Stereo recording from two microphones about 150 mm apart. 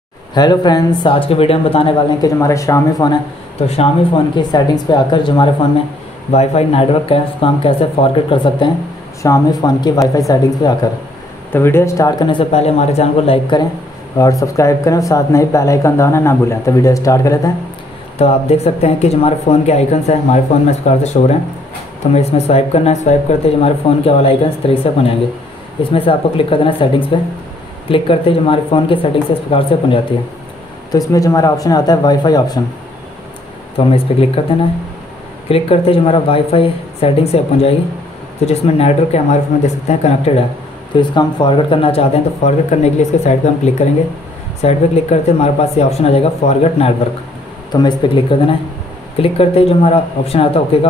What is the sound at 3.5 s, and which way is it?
Speech, 45° left (ahead or behind).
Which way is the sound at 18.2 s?
45° left (ahead or behind).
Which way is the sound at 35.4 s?
40° left (ahead or behind).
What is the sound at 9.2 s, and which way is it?
Speech, 20° left (ahead or behind).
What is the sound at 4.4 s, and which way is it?
Speech, 30° left (ahead or behind).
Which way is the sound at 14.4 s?
20° left (ahead or behind).